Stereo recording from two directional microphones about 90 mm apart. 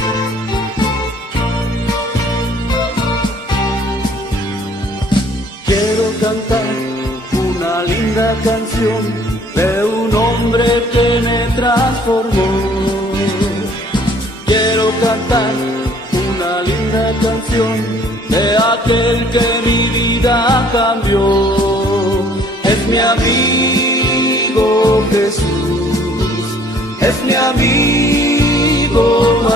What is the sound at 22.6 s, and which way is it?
Music, 50° left (ahead or behind).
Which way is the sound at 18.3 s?
55° left (ahead or behind).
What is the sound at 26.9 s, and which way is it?
Music, 40° left (ahead or behind).